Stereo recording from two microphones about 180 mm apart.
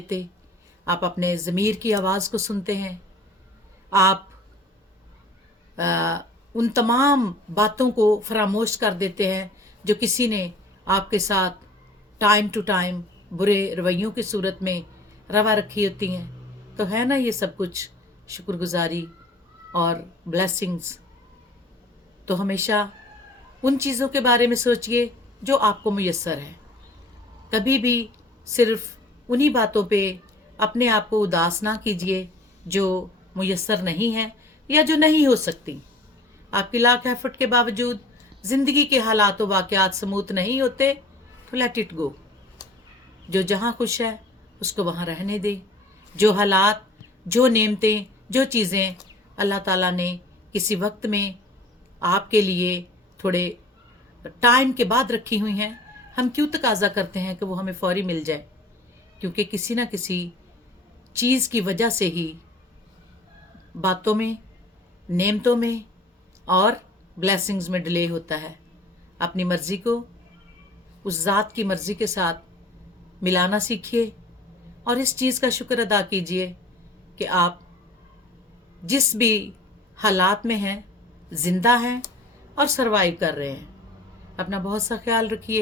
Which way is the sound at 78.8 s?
15° right (ahead or behind).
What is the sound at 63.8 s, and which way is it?
A woman's voice, 15° right (ahead or behind).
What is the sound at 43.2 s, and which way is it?
A woman's voice, 15° right (ahead or behind).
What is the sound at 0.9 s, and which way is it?
Speech, 15° right (ahead or behind).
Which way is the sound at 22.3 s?
15° right (ahead or behind).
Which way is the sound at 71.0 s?
15° right (ahead or behind).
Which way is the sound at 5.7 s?
15° right (ahead or behind).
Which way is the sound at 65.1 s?
15° right (ahead or behind).